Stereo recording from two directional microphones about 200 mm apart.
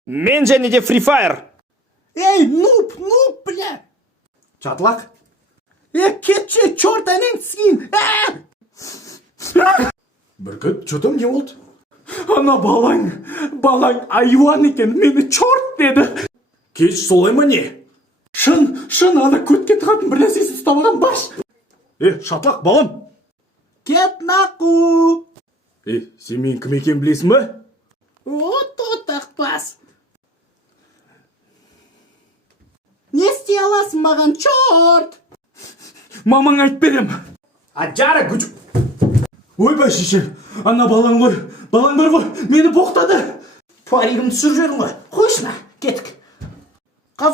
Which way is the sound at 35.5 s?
15° left (ahead or behind).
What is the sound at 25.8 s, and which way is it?
A man's voice, 15° left (ahead or behind).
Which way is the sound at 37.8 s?
25° left (ahead or behind).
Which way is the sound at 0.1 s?
10° right (ahead or behind).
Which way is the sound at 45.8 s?
15° left (ahead or behind).